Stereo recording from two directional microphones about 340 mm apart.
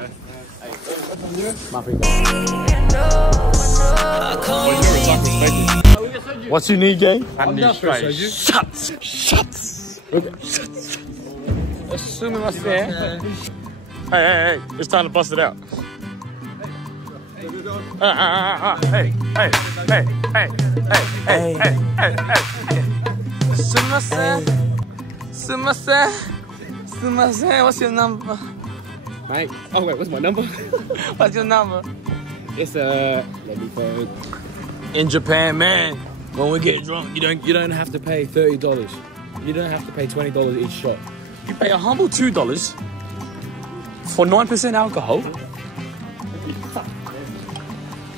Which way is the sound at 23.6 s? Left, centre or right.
Centre.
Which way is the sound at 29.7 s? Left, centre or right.
Right.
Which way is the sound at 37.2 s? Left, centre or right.
Right.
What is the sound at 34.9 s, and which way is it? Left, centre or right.
Speech, centre.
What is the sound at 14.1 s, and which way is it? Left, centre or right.
Speech, centre.